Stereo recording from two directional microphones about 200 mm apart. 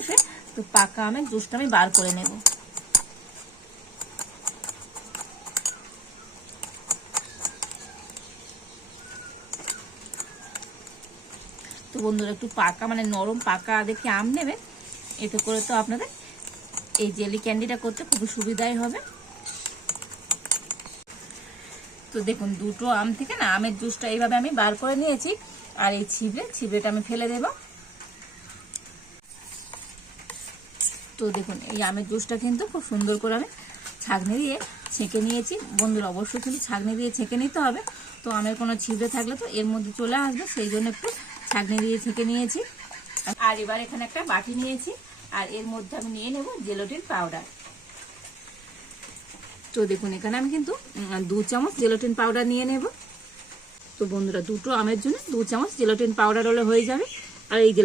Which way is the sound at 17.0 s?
Centre (ahead or behind).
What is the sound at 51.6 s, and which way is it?
Speech, 5° left (ahead or behind).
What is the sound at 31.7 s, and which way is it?
Speech, 15° left (ahead or behind).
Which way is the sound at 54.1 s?
Centre (ahead or behind).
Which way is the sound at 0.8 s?
10° left (ahead or behind).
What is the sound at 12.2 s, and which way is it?
Speech, centre (ahead or behind).